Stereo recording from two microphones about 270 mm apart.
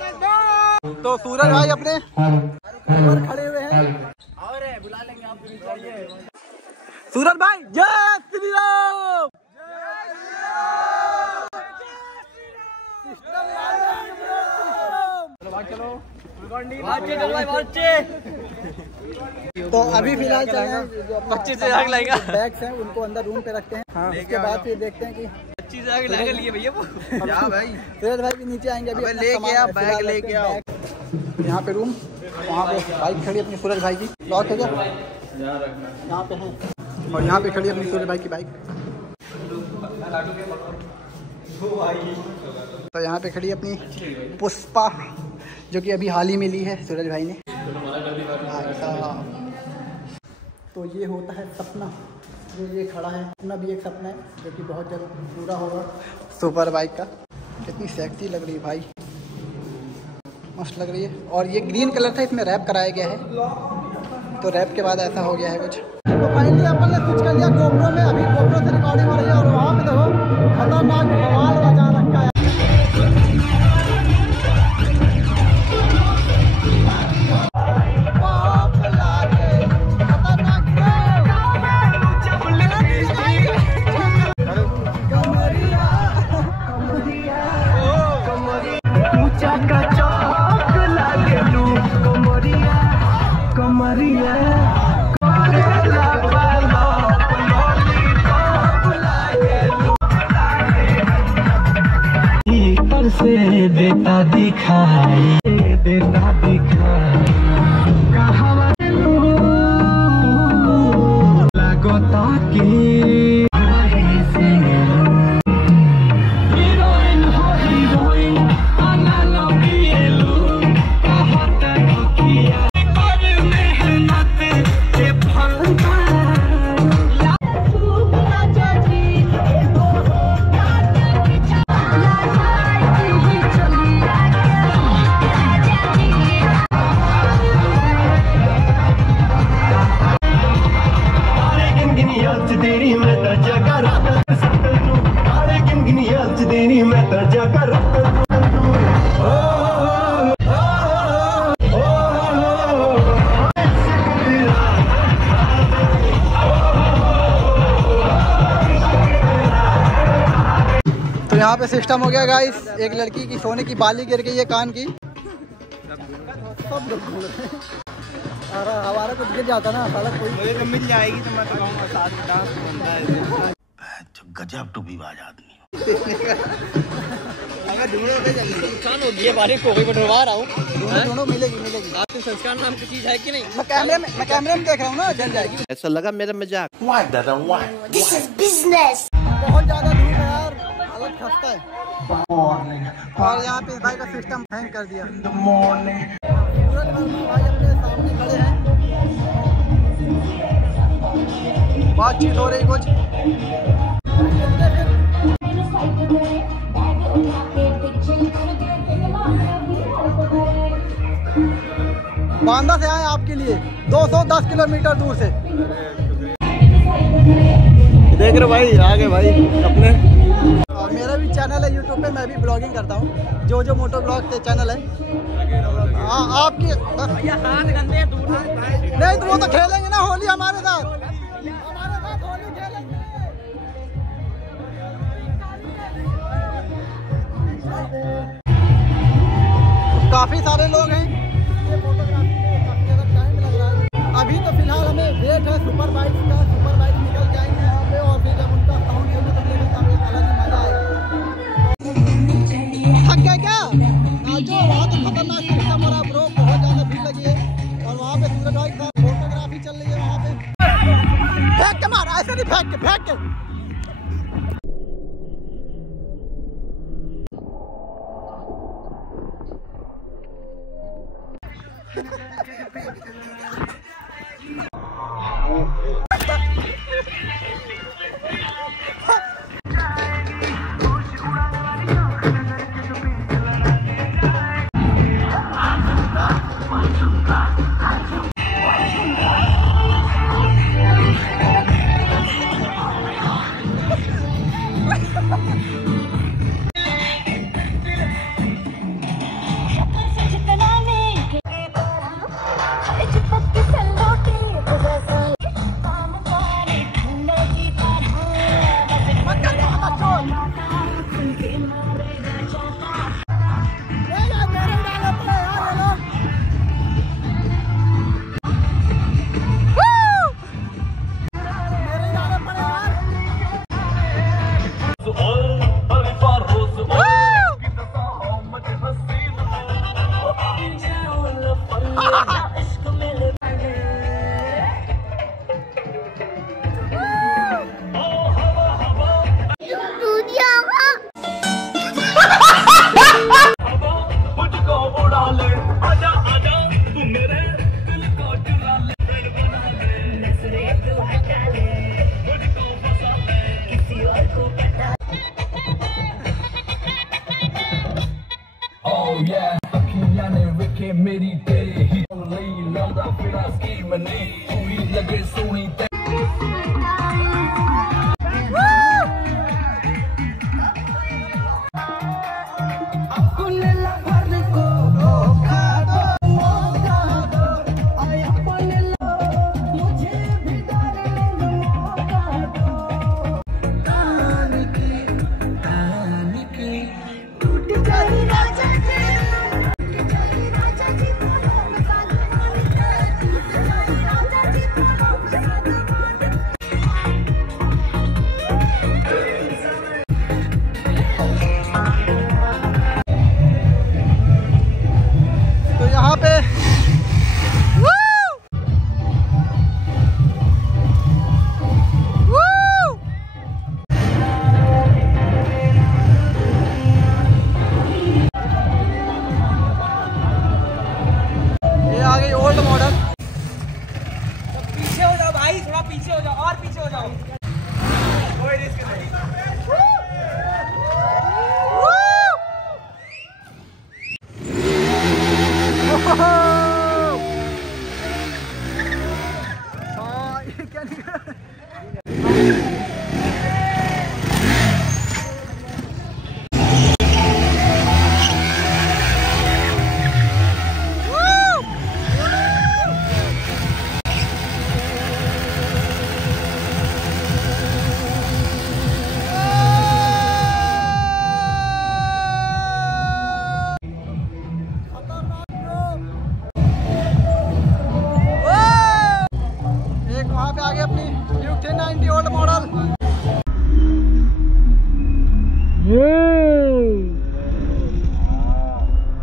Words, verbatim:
तो सूरज भाई अपने ऊपर खड़े हुए हैं और बुला लेंगे आप भी चाहिए। सूरज भाई जय श्री राम। चलो तो अभी फिलहाल पच्चीस से आग लगेगा। बैग्स हैं उनको अंदर रूम पे रखते हैं। हाँ। उसके बाद फिर देखते हैं कि पच्चीस आग लगा लिए भैया वो क्या भाई। सूरज भाई भी नीचे आएंगे अभी लेके आओ बैग लेके आओ। यहाँ पे रूम वहाँ पे बाइक खड़ी अपनी सूरज भाई की लॉक है क्या यहाँ पे है और यहाँ पे खड़ी अपनी सूरज भाई की बाइक। तो यहाँ पे खड़ी अपनी पुष्पा जो कि अभी हाल ही में ली है सूरज भाई ने। तो ये होता है सपना जो ये खड़ा है अपना भी एक सपना है जो कि बहुत जल्द पूरा होगा सुपर बाइक का। कितनी सेक्सी लग रही है भाई मस्त लग रही है। और ये ग्रीन कलर था इसमें रैप कराया गया है तो रैप के बाद ऐसा हो गया है कुछ। तो फाइनली अपन ने स्विच कर लिया गोप्रो में। अभी गोप्रो से रिकॉर्डिंग हो रही है और वहाँ पे देखो खतरनाक बवाल मचा रखा है। से देता दिखाई देता दिखाई कहां लागो ताकि हीरोइन हो हीरोइन आना लो पिएलू कहत किया कर मेहनत के फल तेरी मैं दर्जा कर सारे गिनगिनी आज तेरी मैं दर्जा कर तो यहाँ पे सिस्टम हो गया गाइस। एक लड़की की सोने की बाली गिर गई है कान की। सब लोग अरे हमारा कुछ गिर जाता ना साला कोई मुझे तो मिल जाएगी तो मैं तो कहूँगा साथ में डांस बनता है जो गजब टू भी बाज आदमी अगर ढूंढो तो चलिए नुकसान हो गया बारिश को कोई बनवा रहा हूँ ढूंढो मिलेगी मिलेगी। आपके संस्कार नाम की चीज है कि नहीं? मैं कैमरे में मैं कैमरे में देख रहा हूँ ना जल जाएगी। ऐसा लगा मेरा मजाक व्हाई दादा व्हाई दिस इज बिजनेस। बहुत ज्यादा धूप है यार हालत खस्ता है और यहाँ पे भाई का सिस्टम हैंग कर दिया। भाई अपने सामने खड़े हैं बातचीत हो रही कुछ। बांदा से आए आपके लिए दो सौ दस किलोमीटर दूर से। देख रहे भाई आगे भाई अपने और मेरा भी चैनल है यूट्यूब पे मैं भी ब्लॉगिंग करता हूँ जो जो मोटो ब्लॉग के चैनल है। हाँ आपकी नहीं तो वो तो खेलेंगे ना होली हमारे साथ हमारे साथ होली खेलेंगे। काफी सारे लोग हैं ये फोटोग्राफी में काफी ज़्यादा टाइम लग रहा है। अभी तो फिलहाल हमें वेट है सुपर बाइक का। सुपर बाइक निकल जाएंगे यहाँ पे और फिर जब उनका साउंड यूज करेंगे तब एक अलग ही मजा आएगा। थक गए क्या? नाचो वहाँ तो खतरनाक सिस्टम हो रहा है ब्रो बहुत ज़्यादा भीड़ लगी है। और वहाँ पे सूरज भाई फोटोग्राफी चल रही है वहाँ पे। फेंक के मार, ऐसे नहीं फेंक के, फेंक के। मेरी तेरे ही लंदा फिरा स्कीम नहीं पूरी लगे सोनी पीछे हो जाओ और पीछे हो जाओ, कोई रिस्क नहीं। हाँ ये क्या निकला?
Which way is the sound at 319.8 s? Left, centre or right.
Centre.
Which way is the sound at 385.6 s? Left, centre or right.
Right.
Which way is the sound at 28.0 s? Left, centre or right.
Centre.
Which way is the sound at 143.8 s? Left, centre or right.
Centre.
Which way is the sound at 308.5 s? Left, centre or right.
Right.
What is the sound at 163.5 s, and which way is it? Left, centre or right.
Speech, centre.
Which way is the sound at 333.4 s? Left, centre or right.
Left.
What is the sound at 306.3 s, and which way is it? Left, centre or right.
Music, centre.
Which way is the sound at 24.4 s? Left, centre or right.
Centre.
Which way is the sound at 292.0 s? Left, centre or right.
Left.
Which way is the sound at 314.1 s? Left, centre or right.
Centre.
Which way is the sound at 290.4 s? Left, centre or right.
Left.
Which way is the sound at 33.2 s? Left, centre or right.
Centre.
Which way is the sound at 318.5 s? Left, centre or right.
Left.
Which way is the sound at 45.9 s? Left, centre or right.
Centre.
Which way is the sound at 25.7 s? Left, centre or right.
Left.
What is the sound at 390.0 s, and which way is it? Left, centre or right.
Music, right.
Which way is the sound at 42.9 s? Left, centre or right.
Centre.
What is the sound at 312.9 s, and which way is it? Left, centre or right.
Music, centre.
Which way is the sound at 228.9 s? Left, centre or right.
Centre.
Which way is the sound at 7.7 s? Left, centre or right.
Centre.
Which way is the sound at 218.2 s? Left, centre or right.
Centre.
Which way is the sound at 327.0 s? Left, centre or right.
Centre.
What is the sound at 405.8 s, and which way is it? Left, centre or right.
Hubbub, centre.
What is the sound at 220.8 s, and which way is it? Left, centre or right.
Speech, centre.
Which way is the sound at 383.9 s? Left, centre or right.
Right.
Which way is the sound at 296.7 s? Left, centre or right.
Centre.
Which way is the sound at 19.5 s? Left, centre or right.
Left.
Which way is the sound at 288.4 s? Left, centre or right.
Left.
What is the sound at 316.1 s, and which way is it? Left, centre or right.
Music, right.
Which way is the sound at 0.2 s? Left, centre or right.
Left.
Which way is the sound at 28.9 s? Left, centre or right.
Left.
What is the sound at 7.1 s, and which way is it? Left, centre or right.
A man's voice, centre.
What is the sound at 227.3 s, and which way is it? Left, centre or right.
Speech, left.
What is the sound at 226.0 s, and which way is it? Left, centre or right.
Speech, centre.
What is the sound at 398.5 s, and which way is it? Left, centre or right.
Music, right.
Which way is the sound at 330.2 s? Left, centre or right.
Left.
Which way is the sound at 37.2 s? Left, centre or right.
Centre.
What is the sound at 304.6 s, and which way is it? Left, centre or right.
Music, centre.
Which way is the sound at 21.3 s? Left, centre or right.
Centre.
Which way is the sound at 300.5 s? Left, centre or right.
Right.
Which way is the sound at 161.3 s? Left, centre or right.
Centre.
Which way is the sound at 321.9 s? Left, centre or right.
Centre.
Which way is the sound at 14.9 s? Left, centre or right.
Centre.